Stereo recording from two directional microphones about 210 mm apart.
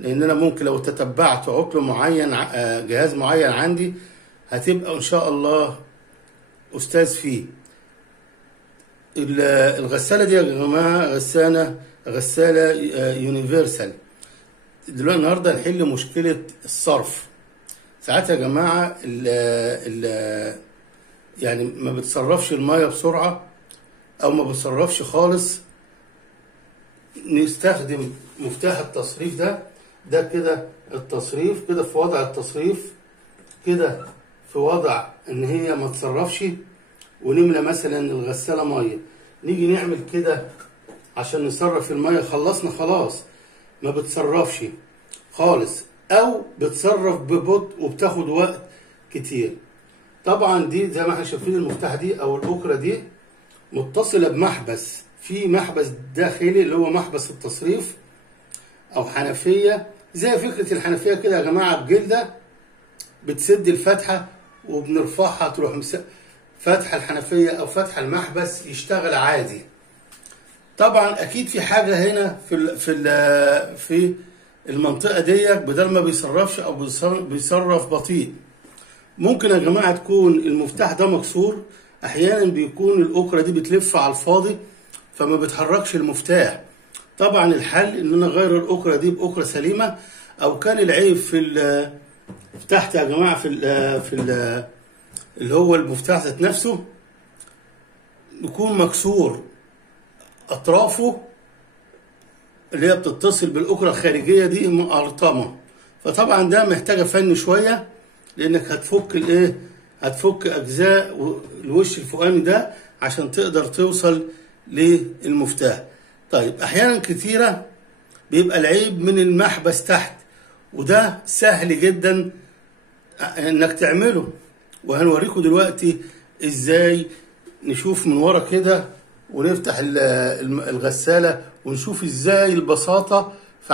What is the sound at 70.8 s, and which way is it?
A man's voice, 50° right (ahead or behind).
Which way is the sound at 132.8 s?
20° right (ahead or behind).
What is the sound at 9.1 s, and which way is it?
Speech, 45° right (ahead or behind).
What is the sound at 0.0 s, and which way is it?
Speech, 40° right (ahead or behind).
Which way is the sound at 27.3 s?
55° right (ahead or behind).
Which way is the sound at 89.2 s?
50° right (ahead or behind).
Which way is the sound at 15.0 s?
40° right (ahead or behind).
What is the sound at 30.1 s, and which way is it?
Speech, 35° right (ahead or behind).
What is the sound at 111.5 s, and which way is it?
Speech, 50° right (ahead or behind).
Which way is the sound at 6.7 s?
40° right (ahead or behind).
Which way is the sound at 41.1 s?
40° right (ahead or behind).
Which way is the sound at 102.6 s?
55° right (ahead or behind).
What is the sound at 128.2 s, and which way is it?
A man's voice, 35° right (ahead or behind).